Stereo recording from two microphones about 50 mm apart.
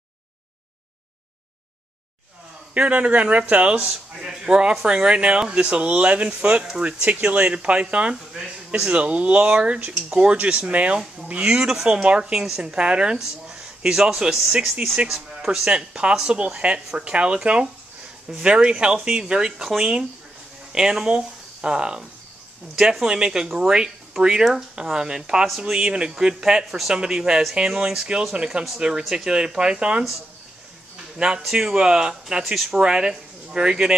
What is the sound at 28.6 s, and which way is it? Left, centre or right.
Speech, centre.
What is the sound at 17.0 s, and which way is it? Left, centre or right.
Speech, right.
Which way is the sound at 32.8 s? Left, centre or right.
Centre.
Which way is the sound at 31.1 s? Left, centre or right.
Centre.